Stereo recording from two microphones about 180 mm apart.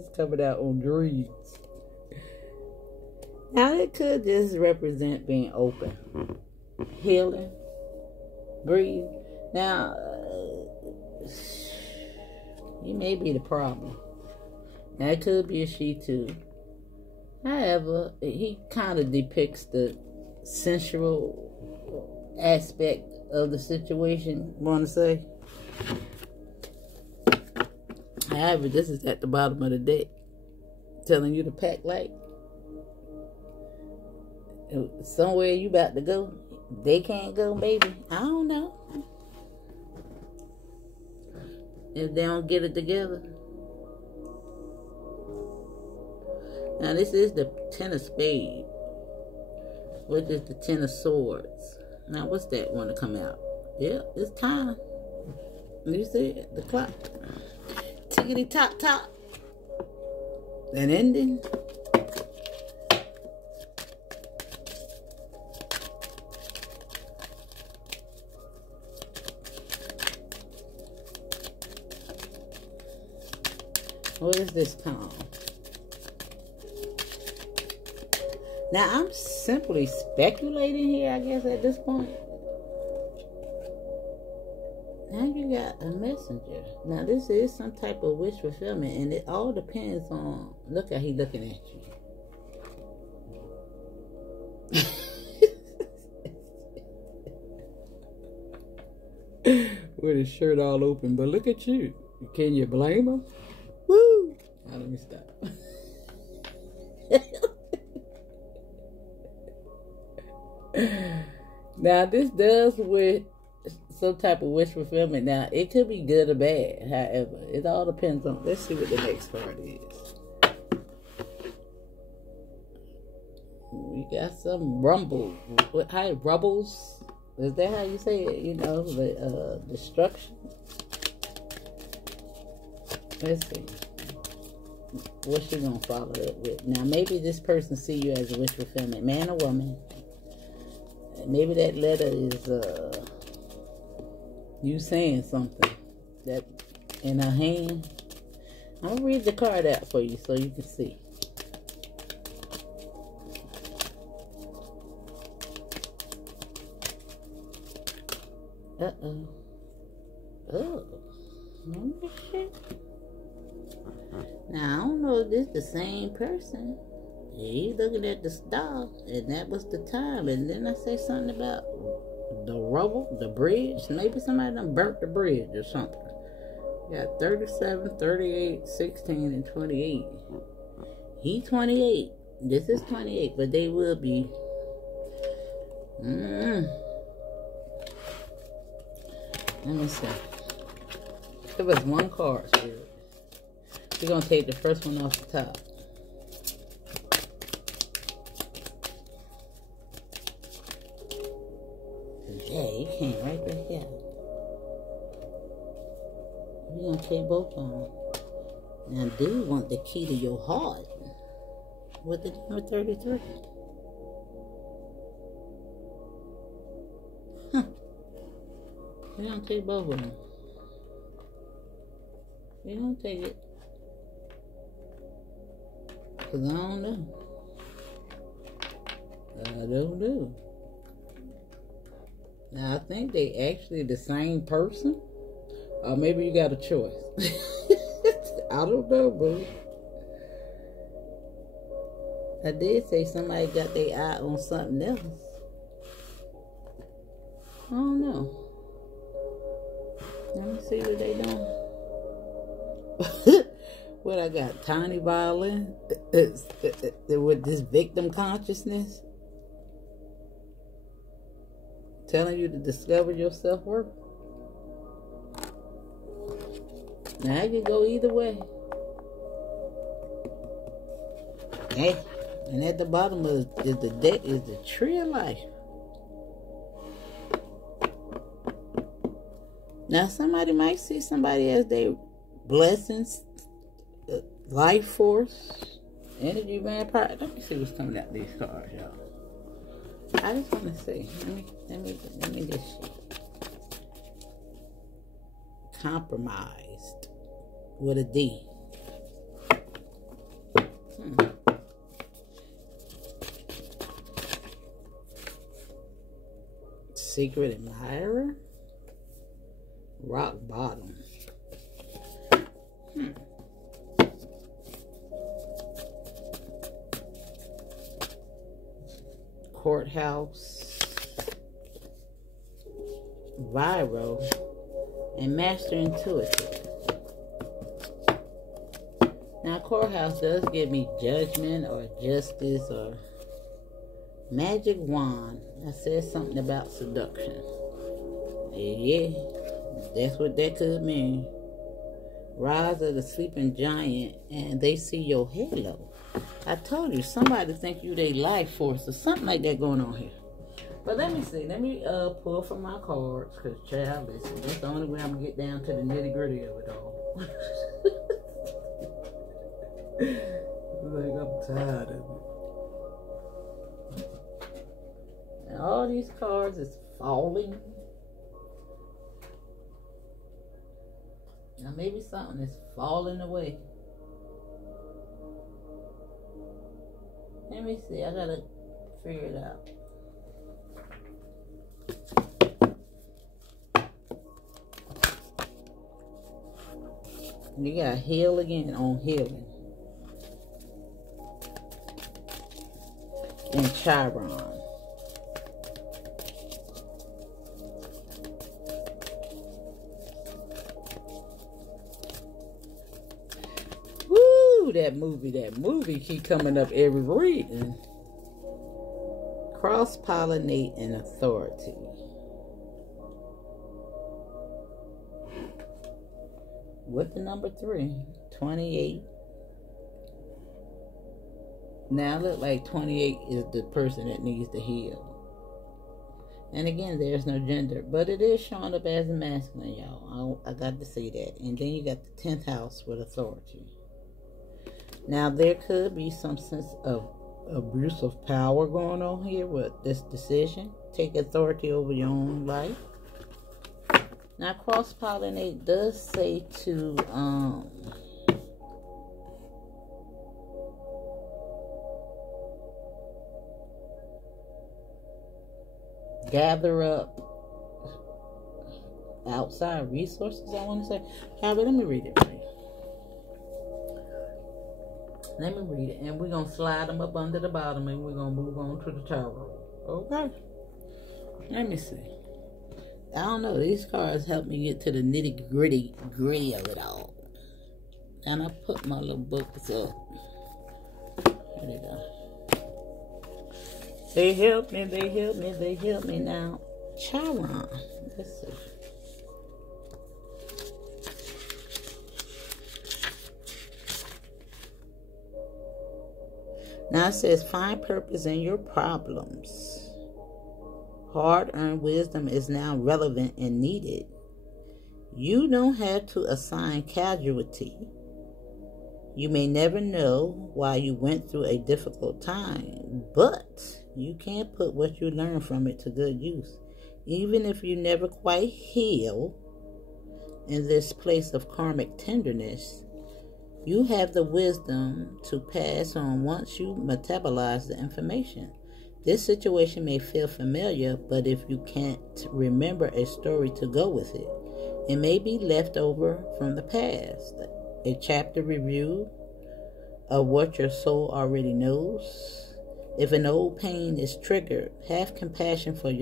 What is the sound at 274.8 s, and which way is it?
A woman's voice, 25° right (ahead or behind).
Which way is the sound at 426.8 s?
20° right (ahead or behind).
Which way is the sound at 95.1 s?
20° right (ahead or behind).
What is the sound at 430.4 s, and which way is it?
Speech, 15° right (ahead or behind).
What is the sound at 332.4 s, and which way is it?
Speech, 20° right (ahead or behind).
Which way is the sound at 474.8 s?
25° right (ahead or behind).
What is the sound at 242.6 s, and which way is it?
Speech, 20° right (ahead or behind).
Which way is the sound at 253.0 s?
20° right (ahead or behind).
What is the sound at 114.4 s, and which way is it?
Speech, 20° right (ahead or behind).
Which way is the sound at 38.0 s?
25° right (ahead or behind).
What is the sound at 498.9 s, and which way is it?
Speech, 20° right (ahead or behind).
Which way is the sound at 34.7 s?
20° right (ahead or behind).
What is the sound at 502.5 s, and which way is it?
Speech, 20° right (ahead or behind).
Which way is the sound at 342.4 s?
20° right (ahead or behind).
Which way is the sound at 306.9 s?
25° right (ahead or behind).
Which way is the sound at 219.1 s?
25° right (ahead or behind).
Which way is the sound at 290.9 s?
5° right (ahead or behind).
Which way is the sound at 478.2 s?
30° right (ahead or behind).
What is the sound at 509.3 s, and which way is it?
Speech, 15° right (ahead or behind).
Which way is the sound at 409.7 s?
20° right (ahead or behind).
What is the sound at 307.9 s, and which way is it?
Speech, 50° right (ahead or behind).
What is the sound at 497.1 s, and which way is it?
Speech, 20° right (ahead or behind).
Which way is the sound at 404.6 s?
20° right (ahead or behind).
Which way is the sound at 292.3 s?
15° right (ahead or behind).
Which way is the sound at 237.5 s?
25° right (ahead or behind).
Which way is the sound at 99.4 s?
20° right (ahead or behind).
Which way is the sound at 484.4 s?
15° right (ahead or behind).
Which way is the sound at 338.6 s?
20° right (ahead or behind).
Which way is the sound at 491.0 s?
Centre (ahead or behind).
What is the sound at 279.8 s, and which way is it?
A woman's voice, 20° right (ahead or behind).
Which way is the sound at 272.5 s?
20° right (ahead or behind).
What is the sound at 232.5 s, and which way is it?
A man's voice, 25° right (ahead or behind).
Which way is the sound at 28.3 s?
25° right (ahead or behind).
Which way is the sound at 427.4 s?
25° right (ahead or behind).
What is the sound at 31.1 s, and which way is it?
Speech, 20° right (ahead or behind).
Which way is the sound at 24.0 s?
15° right (ahead or behind).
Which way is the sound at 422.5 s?
25° right (ahead or behind).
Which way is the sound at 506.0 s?
20° right (ahead or behind).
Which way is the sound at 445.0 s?
15° right (ahead or behind).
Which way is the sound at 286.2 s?
15° right (ahead or behind).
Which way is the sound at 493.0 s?
Centre (ahead or behind).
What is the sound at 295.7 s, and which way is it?
Speech, 25° right (ahead or behind).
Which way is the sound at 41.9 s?
25° right (ahead or behind).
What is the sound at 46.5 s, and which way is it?
Speech, 25° right (ahead or behind).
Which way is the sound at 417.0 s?
15° right (ahead or behind).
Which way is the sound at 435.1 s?
20° right (ahead or behind).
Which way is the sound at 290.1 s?
25° right (ahead or behind).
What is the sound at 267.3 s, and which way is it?
A woman's voice, 15° right (ahead or behind).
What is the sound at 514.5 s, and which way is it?
Speech, 15° right (ahead or behind).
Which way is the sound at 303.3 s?
10° right (ahead or behind).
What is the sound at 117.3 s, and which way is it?
Speech, 20° right (ahead or behind).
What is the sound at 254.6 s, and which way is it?
Speech, 30° right (ahead or behind).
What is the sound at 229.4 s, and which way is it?
A man's voice, 25° right (ahead or behind).